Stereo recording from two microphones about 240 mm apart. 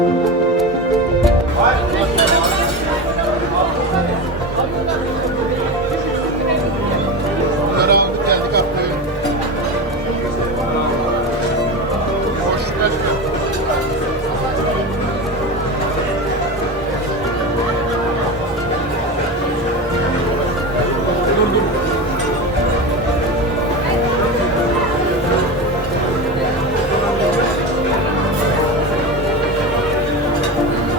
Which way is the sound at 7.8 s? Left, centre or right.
Right.